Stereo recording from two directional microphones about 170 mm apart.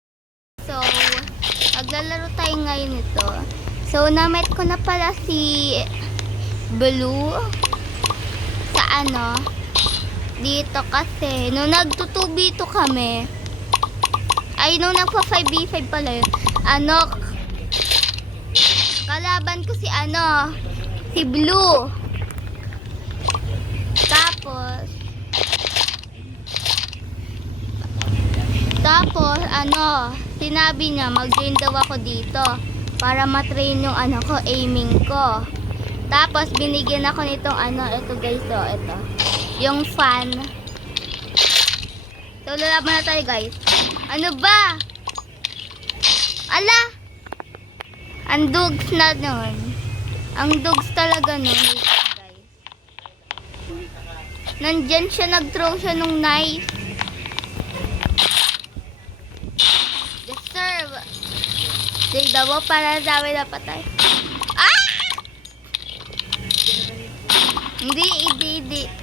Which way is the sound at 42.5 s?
Centre (ahead or behind).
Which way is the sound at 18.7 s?
Centre (ahead or behind).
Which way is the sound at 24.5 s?
10° right (ahead or behind).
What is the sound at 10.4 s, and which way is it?
A child's voice, centre (ahead or behind).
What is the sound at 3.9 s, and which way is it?
A child's voice, 10° right (ahead or behind).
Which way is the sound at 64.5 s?
Centre (ahead or behind).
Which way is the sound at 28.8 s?
20° right (ahead or behind).